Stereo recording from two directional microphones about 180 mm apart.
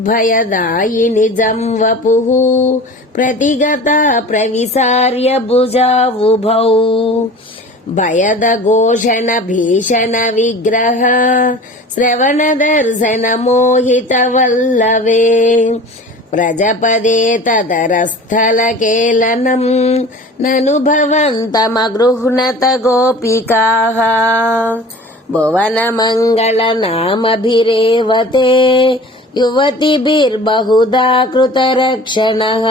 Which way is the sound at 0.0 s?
50° left (ahead or behind).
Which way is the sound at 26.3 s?
35° left (ahead or behind).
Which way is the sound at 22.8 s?
15° left (ahead or behind).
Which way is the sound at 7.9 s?
45° left (ahead or behind).